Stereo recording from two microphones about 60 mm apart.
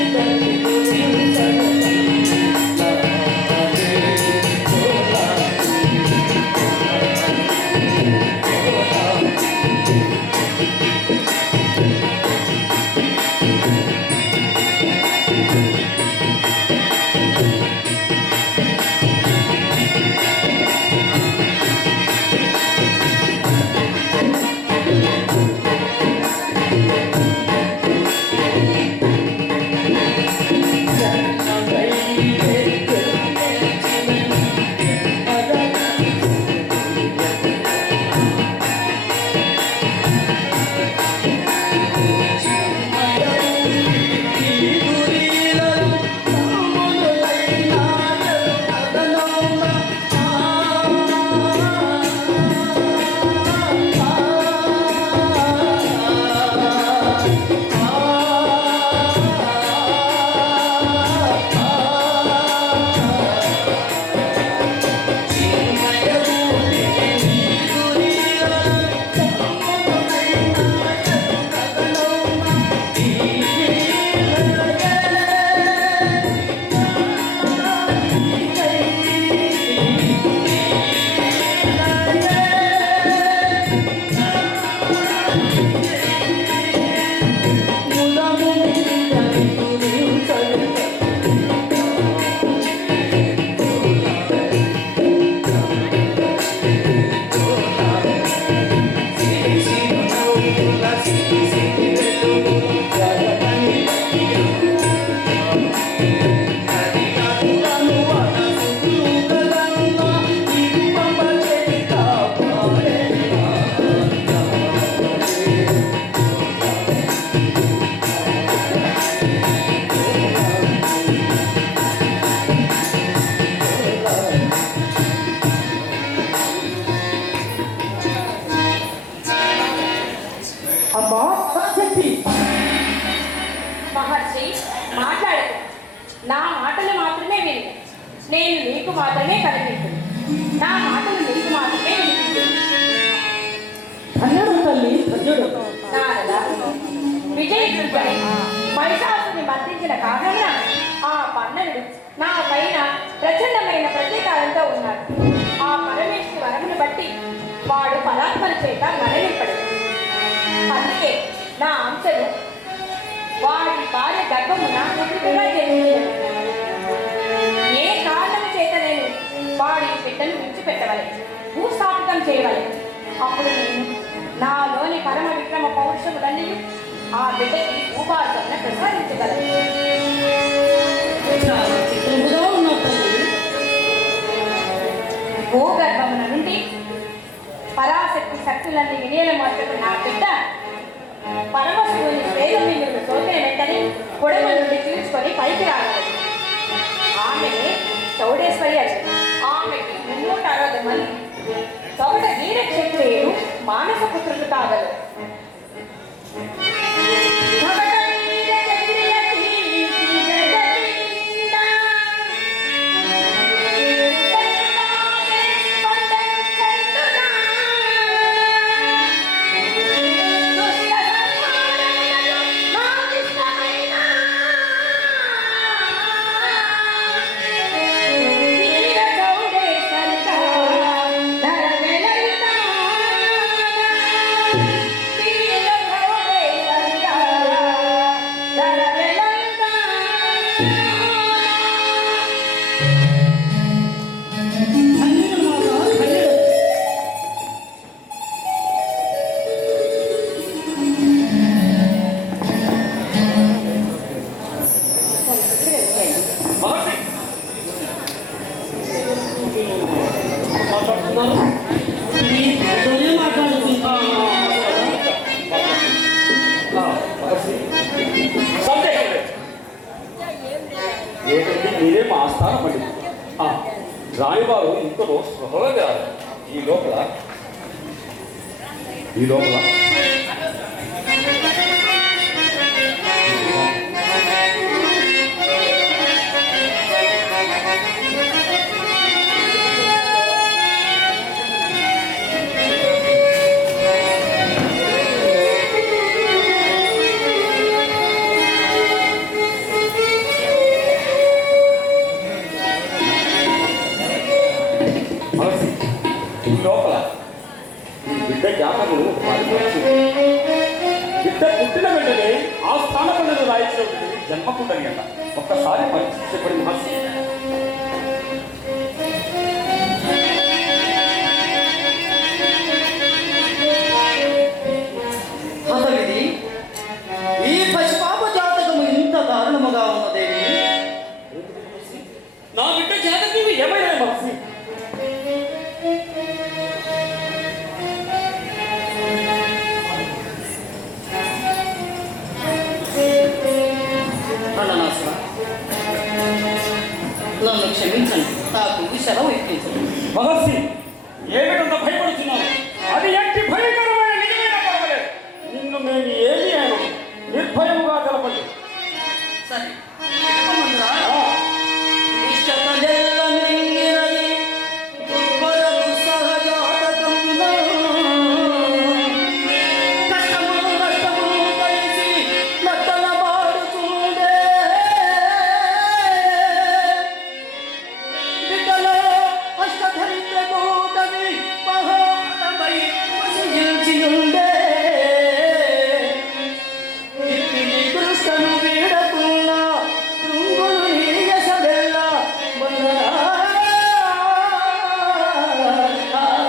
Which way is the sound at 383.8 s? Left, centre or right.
Right.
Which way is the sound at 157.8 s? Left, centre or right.
Right.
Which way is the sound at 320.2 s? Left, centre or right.
Right.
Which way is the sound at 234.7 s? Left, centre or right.
Right.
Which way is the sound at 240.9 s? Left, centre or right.
Right.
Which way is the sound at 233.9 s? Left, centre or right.
Right.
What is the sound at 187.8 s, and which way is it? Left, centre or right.
A woman's voice, right.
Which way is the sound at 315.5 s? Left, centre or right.
Right.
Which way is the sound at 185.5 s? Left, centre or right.
Right.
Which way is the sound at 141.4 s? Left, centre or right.
Right.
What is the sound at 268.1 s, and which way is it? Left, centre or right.
Music, right.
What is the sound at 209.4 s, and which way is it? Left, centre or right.
Music, right.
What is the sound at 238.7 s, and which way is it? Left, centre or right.
Music, right.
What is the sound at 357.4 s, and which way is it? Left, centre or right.
Music, right.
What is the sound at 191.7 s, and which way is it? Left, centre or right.
A woman's voice, right.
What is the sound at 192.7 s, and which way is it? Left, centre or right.
A woman's voice, right.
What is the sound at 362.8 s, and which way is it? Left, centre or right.
Music, right.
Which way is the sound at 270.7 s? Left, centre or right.
Right.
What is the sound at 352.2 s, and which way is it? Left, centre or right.
Music, right.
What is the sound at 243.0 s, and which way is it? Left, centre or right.
Music, right.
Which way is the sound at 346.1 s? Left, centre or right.
Right.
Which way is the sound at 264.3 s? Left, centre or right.
Right.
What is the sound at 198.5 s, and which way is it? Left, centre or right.
A woman's voice, right.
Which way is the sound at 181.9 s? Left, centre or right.
Right.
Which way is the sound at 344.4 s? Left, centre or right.
Right.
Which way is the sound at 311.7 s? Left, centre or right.
Right.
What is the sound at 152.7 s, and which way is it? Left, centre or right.
Music, right.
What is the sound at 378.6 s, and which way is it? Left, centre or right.
Music, right.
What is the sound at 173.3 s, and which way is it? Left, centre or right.
Music, right.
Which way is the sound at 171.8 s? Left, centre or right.
Right.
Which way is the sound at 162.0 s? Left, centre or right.
Centre.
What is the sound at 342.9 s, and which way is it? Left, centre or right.
Music, right.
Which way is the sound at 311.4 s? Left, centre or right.
Right.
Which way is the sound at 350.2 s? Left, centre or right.
Right.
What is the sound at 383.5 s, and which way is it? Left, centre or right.
Music, right.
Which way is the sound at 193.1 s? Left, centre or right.
Right.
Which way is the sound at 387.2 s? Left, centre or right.
Right.